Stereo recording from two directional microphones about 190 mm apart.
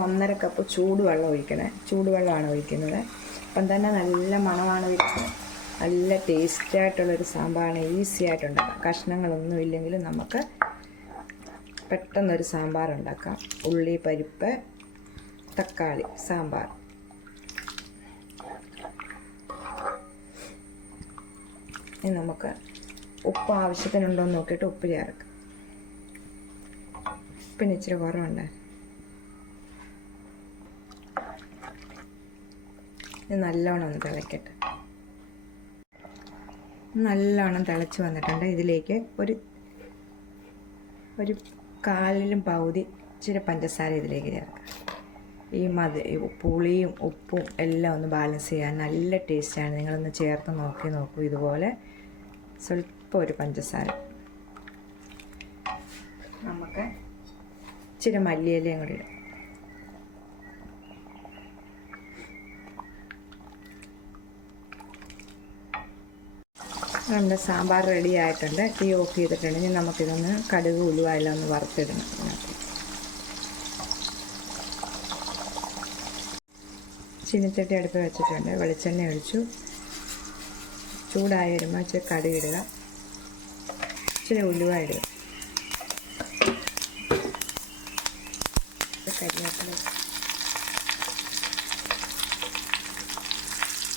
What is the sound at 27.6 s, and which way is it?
Speech, 55° left (ahead or behind).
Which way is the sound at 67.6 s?
55° left (ahead or behind).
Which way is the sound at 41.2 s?
60° left (ahead or behind).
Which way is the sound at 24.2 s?
55° left (ahead or behind).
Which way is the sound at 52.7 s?
60° left (ahead or behind).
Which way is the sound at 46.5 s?
55° left (ahead or behind).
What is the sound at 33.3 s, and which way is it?
Speech, 50° left (ahead or behind).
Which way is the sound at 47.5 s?
60° left (ahead or behind).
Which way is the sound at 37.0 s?
55° left (ahead or behind).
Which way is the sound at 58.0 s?
55° left (ahead or behind).